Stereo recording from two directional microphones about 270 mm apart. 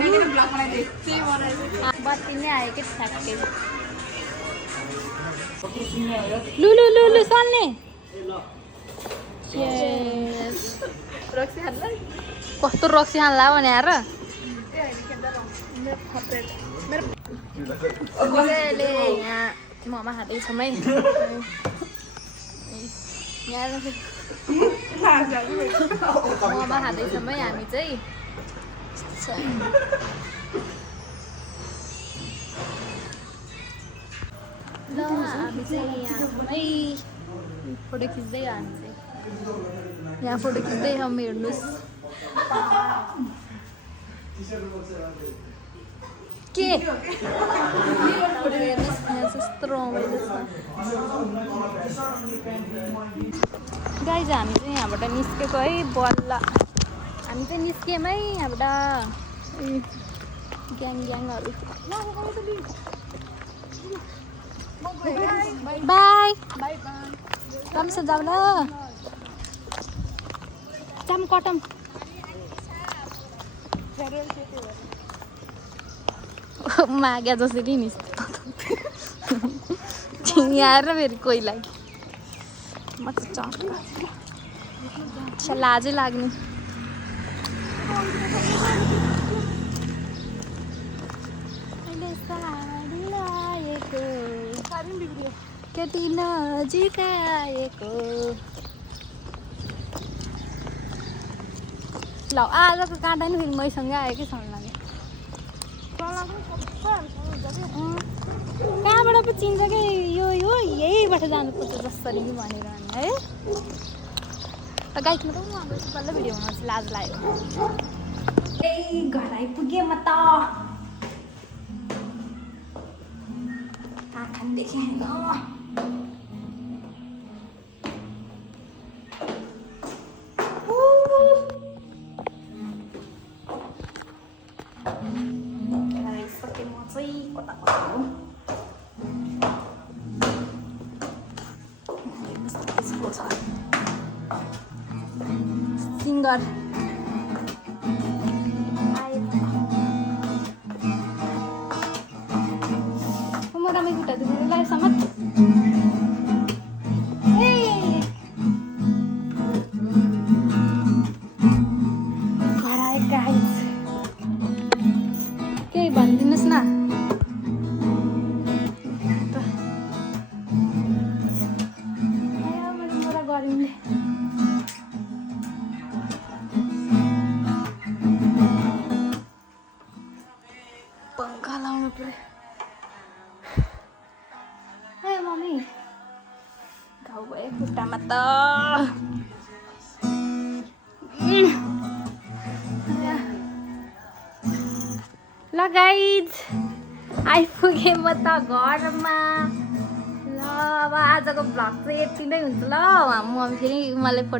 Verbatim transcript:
लुलु लुलु सामने कस्तो रक्सी हाल्ला भने यार यहाँ ममा खाँदैछौँ है ममा खाँदैछौँ है हामी चाहिँ ल हामी चाहिँ यहाँमै फोटो खिच्दै हामी चाहिँ यहाँ फोटो खिच्दै हम हेर्नुहोस् के फोटो हेर्नुहोस् यहाँ कस्तो रमाइलो छ गाइज हामी चाहिँ यहाँबाट निस्केको है बल्ल हामी चाहिँ निस्क्यौँ है यहाँबाट ग्याङ ग्याङहरू बाई राम्रोसँग जाऊ ल जाम कटम माग्या जसरी नि यहाँ फेरि कोहीलाई लाजै लाग्ने केटी नजिक आएको ल आजको काँटा नि फेरि मैसँगै आयो कि सर्लाले कहाँबाट पो चिन्छ कि यो यो यहीबाट जानुपर्छ जसरी नि भनेर है गाइडमा त डल्लै भिडियो बनाउँछ लाज लाग्यो ए घर आइपुगेँ म त आँखा नि देखेँ होइन सिङ्गर म रामै खुट्टा दुखेर लाग्यो समात घर आयो गाइस केही भनिदिनुहोस् न पंखा लाउनु पर्यो ए मम्मी घाउ भयो खुट्टामा त ल गाइज आइपुगेँ म त घरमा ल अब आजको भ्लग चाहिँ यति नै हुन्छ ल मम्मी फेरि मलाई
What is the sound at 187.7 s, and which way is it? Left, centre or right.
Speech, centre.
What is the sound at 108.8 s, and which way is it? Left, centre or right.
Speech, left.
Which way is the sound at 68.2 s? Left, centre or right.
Centre.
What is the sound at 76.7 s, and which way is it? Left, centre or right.
A woman's voice, centre.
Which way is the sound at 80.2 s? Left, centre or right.
Centre.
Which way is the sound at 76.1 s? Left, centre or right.
Right.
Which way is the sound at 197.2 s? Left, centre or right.
Centre.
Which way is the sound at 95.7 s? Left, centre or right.
Centre.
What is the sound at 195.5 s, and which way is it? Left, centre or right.
Speech, centre.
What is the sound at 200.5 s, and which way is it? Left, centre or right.
Music, centre.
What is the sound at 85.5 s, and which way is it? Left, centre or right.
A woman's voice, centre.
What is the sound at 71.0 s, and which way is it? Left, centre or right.
Speech, left.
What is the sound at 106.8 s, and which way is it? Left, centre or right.
Speech, centre.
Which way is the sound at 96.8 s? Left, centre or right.
Left.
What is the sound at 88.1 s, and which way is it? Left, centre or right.
Vehicle, right.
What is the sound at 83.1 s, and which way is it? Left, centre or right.
Speech, centre.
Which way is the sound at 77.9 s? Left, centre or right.
Centre.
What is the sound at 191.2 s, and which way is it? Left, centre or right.
Music, left.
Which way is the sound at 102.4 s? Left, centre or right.
Centre.